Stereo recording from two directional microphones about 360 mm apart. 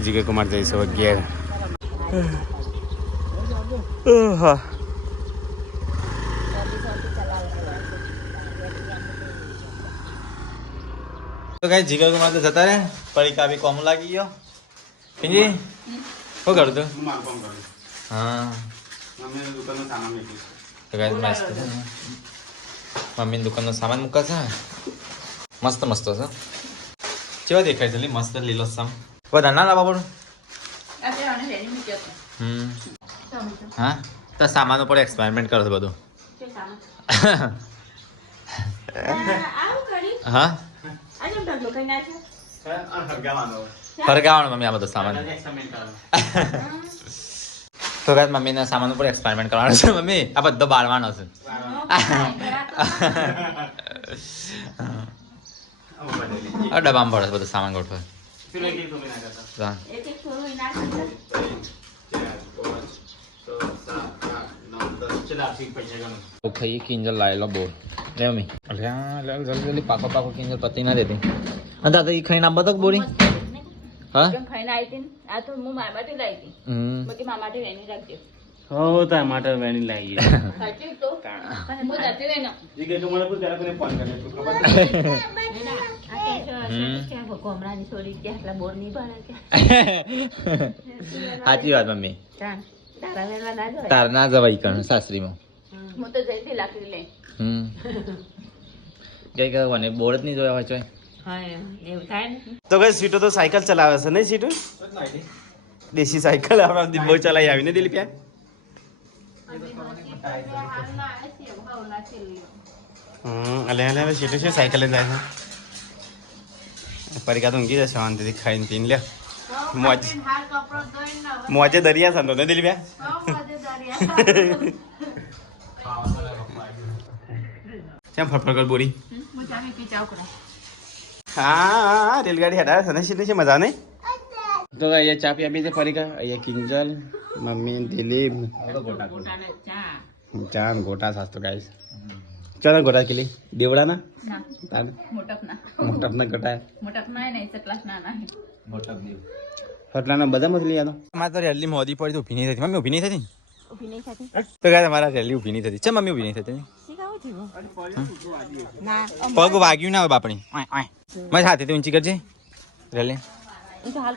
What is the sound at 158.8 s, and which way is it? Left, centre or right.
Speech, right.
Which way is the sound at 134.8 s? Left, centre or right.
Centre.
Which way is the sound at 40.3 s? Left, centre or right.
Centre.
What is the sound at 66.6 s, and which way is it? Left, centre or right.
Speech, right.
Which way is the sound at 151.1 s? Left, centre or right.
Centre.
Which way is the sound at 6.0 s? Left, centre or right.
Centre.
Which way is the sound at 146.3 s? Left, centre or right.
Centre.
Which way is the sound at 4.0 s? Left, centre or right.
Centre.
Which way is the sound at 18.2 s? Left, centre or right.
Centre.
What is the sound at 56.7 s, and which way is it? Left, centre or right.
A man's voice, centre.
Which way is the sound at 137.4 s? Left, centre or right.
Centre.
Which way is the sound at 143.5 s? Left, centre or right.
Centre.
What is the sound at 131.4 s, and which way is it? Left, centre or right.
Speech, centre.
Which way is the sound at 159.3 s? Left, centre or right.
Centre.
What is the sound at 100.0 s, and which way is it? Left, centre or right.
Speech, right.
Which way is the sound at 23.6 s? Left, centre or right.
Centre.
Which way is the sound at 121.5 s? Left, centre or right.
Centre.